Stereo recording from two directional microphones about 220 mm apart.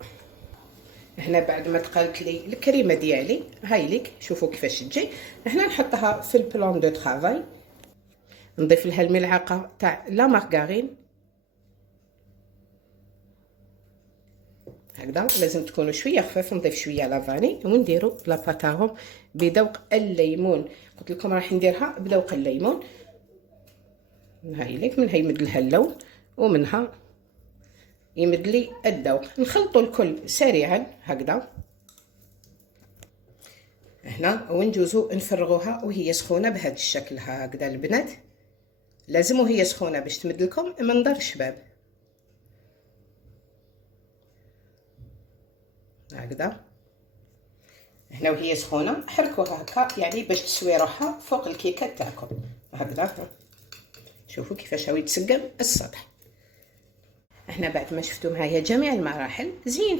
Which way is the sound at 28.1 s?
45° right (ahead or behind).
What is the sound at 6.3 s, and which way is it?
Speech, 15° right (ahead or behind).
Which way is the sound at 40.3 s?
45° left (ahead or behind).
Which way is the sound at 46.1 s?
45° left (ahead or behind).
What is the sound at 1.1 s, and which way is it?
Speech, 45° right (ahead or behind).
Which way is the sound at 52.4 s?
30° left (ahead or behind).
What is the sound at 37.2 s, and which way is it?
Speech, 45° left (ahead or behind).